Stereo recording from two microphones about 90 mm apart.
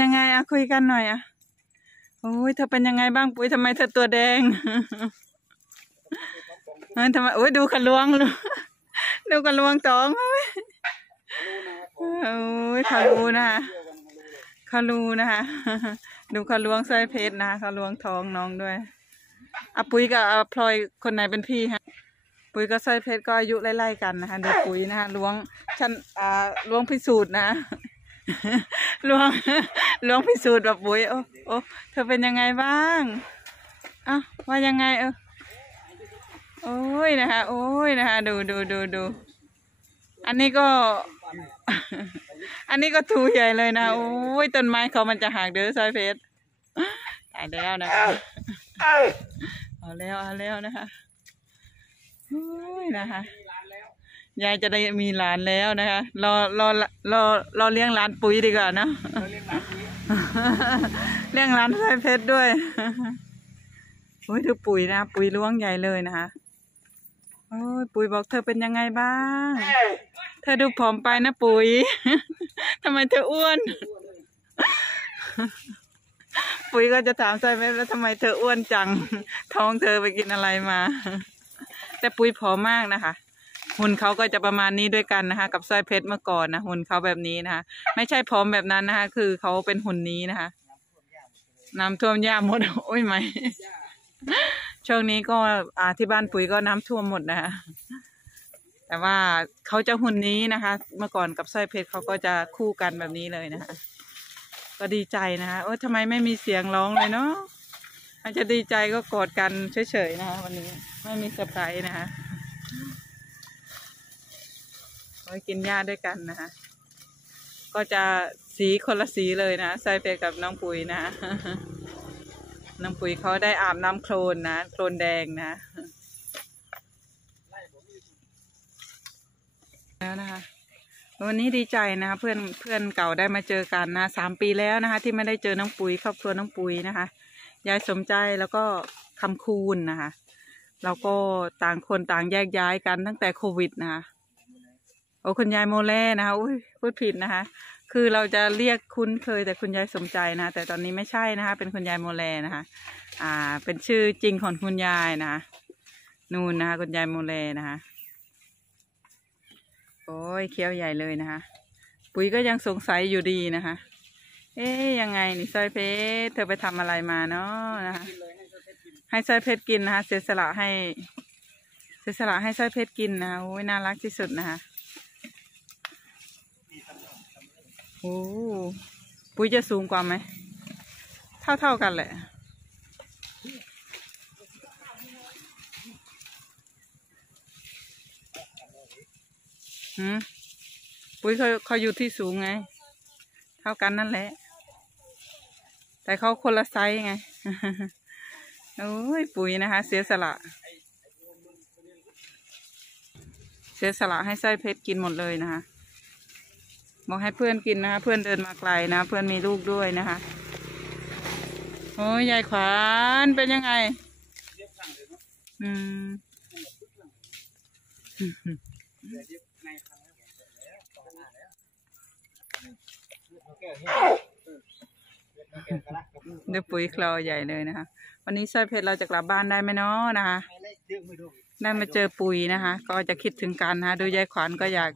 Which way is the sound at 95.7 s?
30° left (ahead or behind).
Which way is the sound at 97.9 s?
10° left (ahead or behind).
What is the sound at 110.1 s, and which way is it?
Speech, 15° left (ahead or behind).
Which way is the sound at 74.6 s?
35° left (ahead or behind).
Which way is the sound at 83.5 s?
40° left (ahead or behind).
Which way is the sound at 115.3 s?
5° right (ahead or behind).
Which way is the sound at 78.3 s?
20° left (ahead or behind).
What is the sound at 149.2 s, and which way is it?
Speech, 30° left (ahead or behind).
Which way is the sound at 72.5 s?
Centre (ahead or behind).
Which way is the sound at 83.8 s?
10° left (ahead or behind).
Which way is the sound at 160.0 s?
15° left (ahead or behind).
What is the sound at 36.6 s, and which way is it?
Speech, 10° left (ahead or behind).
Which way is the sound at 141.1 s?
15° left (ahead or behind).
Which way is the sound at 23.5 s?
30° left (ahead or behind).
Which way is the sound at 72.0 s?
10° left (ahead or behind).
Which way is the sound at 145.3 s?
25° left (ahead or behind).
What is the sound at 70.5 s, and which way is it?
Speech, 20° left (ahead or behind).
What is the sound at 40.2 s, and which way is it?
Speech, 10° left (ahead or behind).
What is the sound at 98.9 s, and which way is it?
Speech, 10° left (ahead or behind).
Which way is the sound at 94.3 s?
Centre (ahead or behind).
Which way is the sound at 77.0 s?
35° left (ahead or behind).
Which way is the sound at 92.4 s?
15° right (ahead or behind).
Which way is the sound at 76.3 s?
15° left (ahead or behind).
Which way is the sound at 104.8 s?
5° right (ahead or behind).